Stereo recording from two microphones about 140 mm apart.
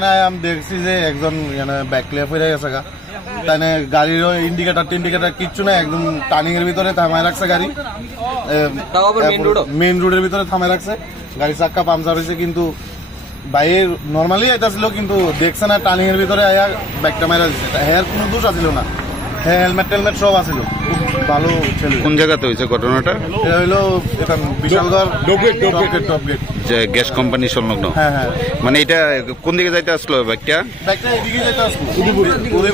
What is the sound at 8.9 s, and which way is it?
A man's voice, 40° right (ahead or behind).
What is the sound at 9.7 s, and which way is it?
A man's voice, 45° left (ahead or behind).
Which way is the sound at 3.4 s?
40° left (ahead or behind).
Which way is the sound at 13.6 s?
45° left (ahead or behind).